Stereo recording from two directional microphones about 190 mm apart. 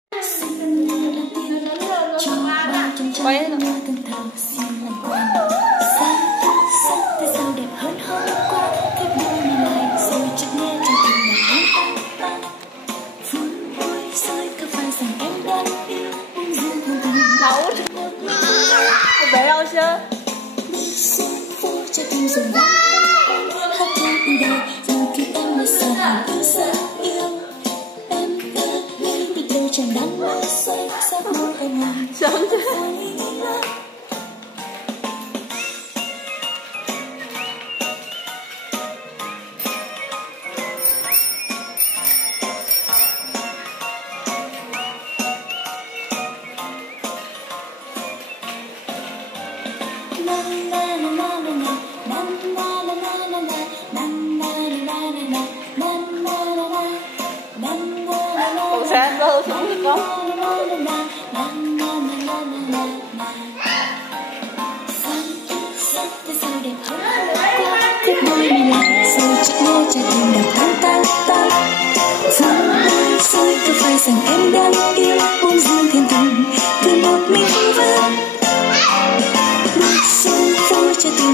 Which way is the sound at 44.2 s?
Centre (ahead or behind).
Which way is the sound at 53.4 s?
15° right (ahead or behind).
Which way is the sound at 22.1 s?
35° left (ahead or behind).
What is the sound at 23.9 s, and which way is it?
Music, 25° left (ahead or behind).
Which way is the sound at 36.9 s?
5° left (ahead or behind).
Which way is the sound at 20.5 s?
35° left (ahead or behind).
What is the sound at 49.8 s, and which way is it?
Music, centre (ahead or behind).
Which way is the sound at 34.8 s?
10° left (ahead or behind).